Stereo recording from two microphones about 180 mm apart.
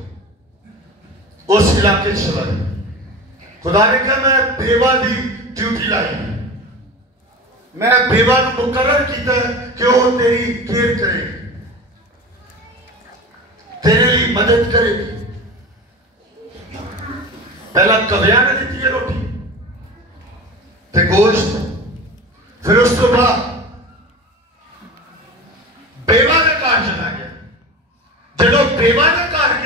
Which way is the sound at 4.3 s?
15° right (ahead or behind).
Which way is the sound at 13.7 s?
20° right (ahead or behind).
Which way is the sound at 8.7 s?
15° right (ahead or behind).